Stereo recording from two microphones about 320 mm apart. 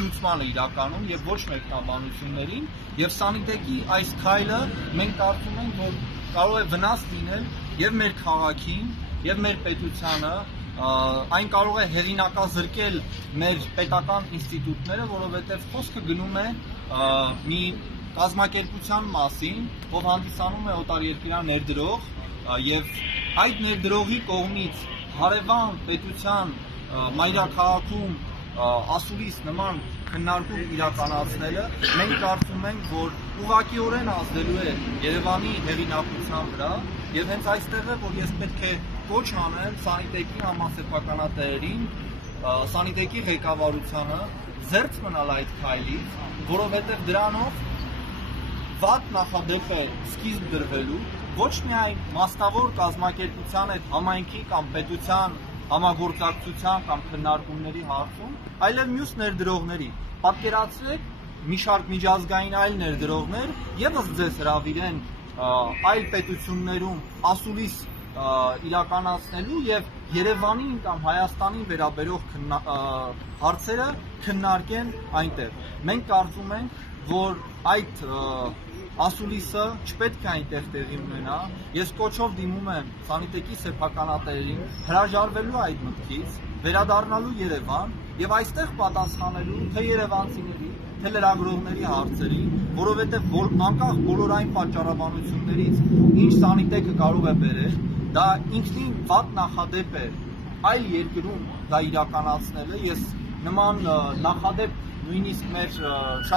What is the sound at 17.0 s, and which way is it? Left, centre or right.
Speech, centre.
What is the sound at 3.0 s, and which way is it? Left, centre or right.
Speech, centre.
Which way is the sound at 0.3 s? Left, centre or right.
Centre.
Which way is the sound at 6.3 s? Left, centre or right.
Centre.